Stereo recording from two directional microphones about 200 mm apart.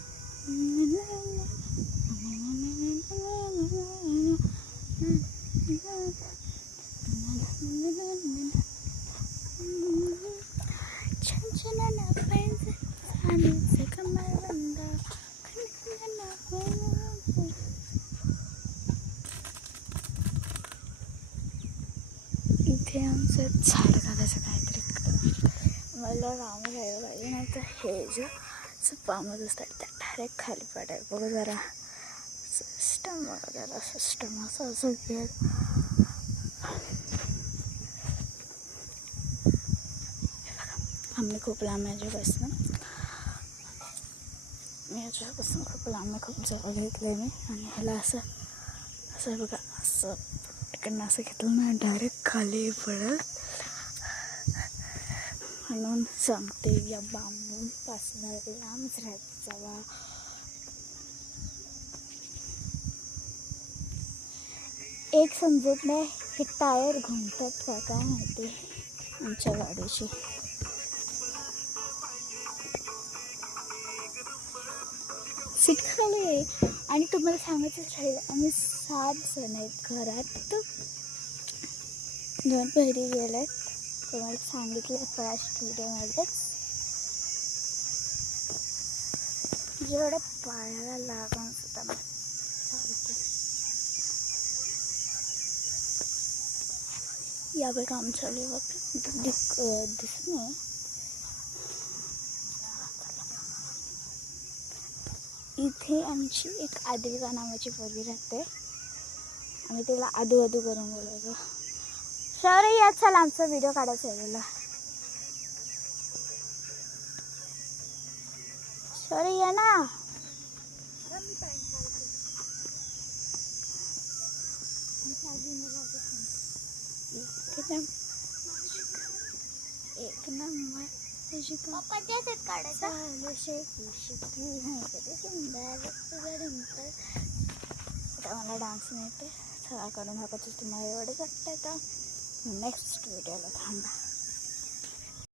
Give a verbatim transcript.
इथे आमचं झाड काढायचं काहीतरी मला काम घ्यायला पाहिजे, नाही तर हे जो पामच असतात त्या डायरेक्ट खाली पडाय. बघा जरा सिस्टम, बघा जरा सिस्टम असं असं घे. आम्ही खूप लांब याच्यापासून मी याच्यापासून खूप लांब खूप जवळ घेतलं आहे मी. आणि ह्याला असं असं बघा असं पटकन असं घेतलं ना डायरेक्ट खाली पडत. म्हणून सांगते या बांबूंपासून लांबच राहायचं जावा. एक समजत नाही हे टायर घुमतात का काय माहिती आमच्या गाडीची. सीट खाली आहे. आणि तुम्हाला सांगायचंच राहिलं आम्ही सात जण आहेत घरात. दोन बहिरी गेले आहेत तुम्हाला सांगितलं फर्स्ट व्हिडिओमध्येच. जेवढं पायाला लागून सुद्धा चालते. यावेळी काम चालू आहे दिक दिसत नाही. इथे आमची एक आदिका नावाची पोरगी राहते. आम्ही तिला आदू आदू करून बोलायचो. सॉरी यात चला आमचा व्हिडिओ काढायचा आहे तुला. सॉरी या ना. एक नंबर काढायचा मला डान्स मिळते सगळा काढून दाखवतो तुम्हाला एवढंच वाटतं. तर नेक्स्ट व्हिडिओला थांबा.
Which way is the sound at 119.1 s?
5° left (ahead or behind).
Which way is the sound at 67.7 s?
20° left (ahead or behind).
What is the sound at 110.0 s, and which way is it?
Speech, 25° left (ahead or behind).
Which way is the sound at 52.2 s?
10° right (ahead or behind).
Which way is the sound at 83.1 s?
20° left (ahead or behind).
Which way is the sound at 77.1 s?
Centre (ahead or behind).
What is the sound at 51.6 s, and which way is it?
Speech, 25° left (ahead or behind).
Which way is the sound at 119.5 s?
15° left (ahead or behind).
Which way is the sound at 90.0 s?
Centre (ahead or behind).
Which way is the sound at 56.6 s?
25° left (ahead or behind).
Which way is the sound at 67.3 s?
30° left (ahead or behind).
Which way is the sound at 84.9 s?
10° left (ahead or behind).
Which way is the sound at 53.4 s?
5° left (ahead or behind).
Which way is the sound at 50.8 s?
10° left (ahead or behind).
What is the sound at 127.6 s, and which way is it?
Speech, centre (ahead or behind).